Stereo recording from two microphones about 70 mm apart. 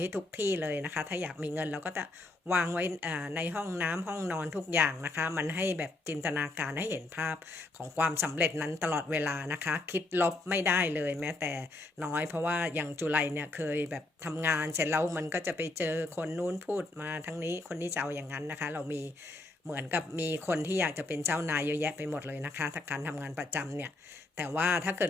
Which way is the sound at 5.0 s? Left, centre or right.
Right.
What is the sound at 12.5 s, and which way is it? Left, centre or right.
Speech, right.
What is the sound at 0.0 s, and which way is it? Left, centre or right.
Speech, right.